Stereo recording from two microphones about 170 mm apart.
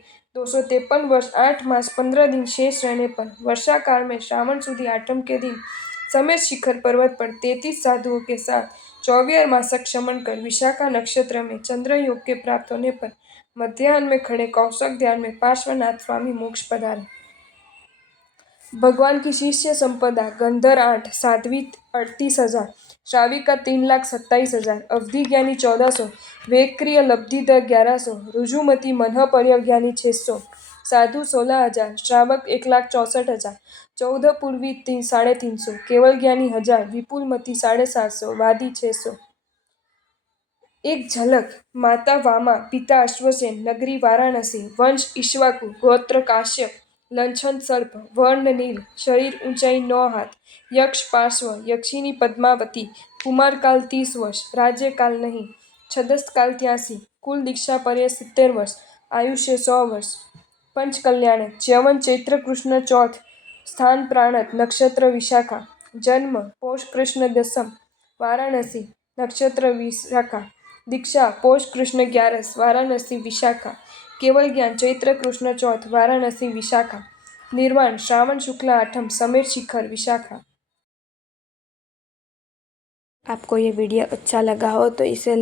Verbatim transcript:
दो सौ तिरपन वर्ष आठ मास पंद्रह दिन शेष रहने पर वर्षा काल में श्रावण सुदी आठम के दिन समेत शिखर पर्वत पर तैंतीस साधुओं के साथ चौबियर मासक शमन कर विशाखा नक्षत्र में चंद्र योग के प्राप्त होने पर मध्याह्न में खड़े कौशक ध्यान में पार्श्वनाथ स्वामी मोक्ष पधारे। भगवान की शिष्य संपदा गंधर आठ, साध्वी अड़तीस हजार, श्राविका तीन लाख सत्ताईस हजार, अवधि ज्ञानी चौदह सौ, वेक्रिय लब्धिधर ग्यारह सौ, रुजुमती मनह पर्यज्ञानी छह सौ, साधु सोलह हजार, श्रावक एक लाख चौसठ हजार, चौदह पूर्वी तीन साढ़े तीन सौ, केवल ज्ञानी हजार, विपुलमती साढ़े सात सौ, वादी छह सौ। एक झलक माता वामा, पिता अश्वसेन, नगरी वाराणसी, वंश इक्ष्वाकु, गोत्र काश्यप, लंछन सर्प, वर्ण नील, शरीर ऊंचाई नौ हाथ, यक्ष पार्श्व, यक्षिणी पद्मावती, कुमार काल तीस वर्ष, राज्य काल नहीं, छदस्थ काल त्यासी, कुल दीक्षा पर्य सित्तेर वर्ष, आयुष्य सौ वर्ष, पंच कल्याण, च्यवन चैत्र कृष्ण चौथ, स्थान प्राणत, नक्षत्र विशाखा, जन्म पौष कृष्ण दसम, वाराणसी, नक्षत्र विशाखा, दीक्षा पौष कृष्ण ग्यारस, वाराणसी विशाखा, केवल ज्ञान चैत्र कृष्ण चौथ, वाराणसी विशाखा, निर्वाण श्रावण शुक्ल आठम, समेत शिखर विशाखा। आपको ये वीडियो अच्छा लगा हो तो इसे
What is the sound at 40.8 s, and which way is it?
A woman's voice, 25° left (ahead or behind).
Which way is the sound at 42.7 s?
30° left (ahead or behind).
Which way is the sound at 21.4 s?
25° left (ahead or behind).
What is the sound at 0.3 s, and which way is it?
Speech, 30° left (ahead or behind).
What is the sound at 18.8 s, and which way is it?
A woman's voice, 25° left (ahead or behind).